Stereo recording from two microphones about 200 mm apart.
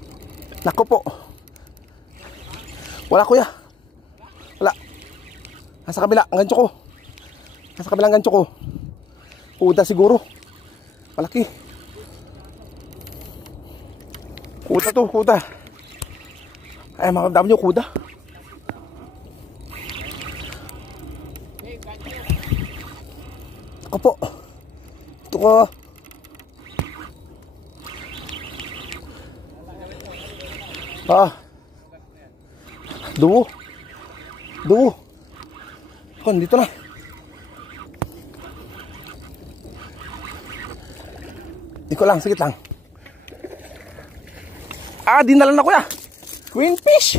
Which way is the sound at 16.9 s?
15° left (ahead or behind).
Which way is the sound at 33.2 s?
20° left (ahead or behind).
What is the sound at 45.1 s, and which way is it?
Speech, centre (ahead or behind).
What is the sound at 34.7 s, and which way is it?
Speech, 20° left (ahead or behind).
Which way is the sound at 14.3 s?
Centre (ahead or behind).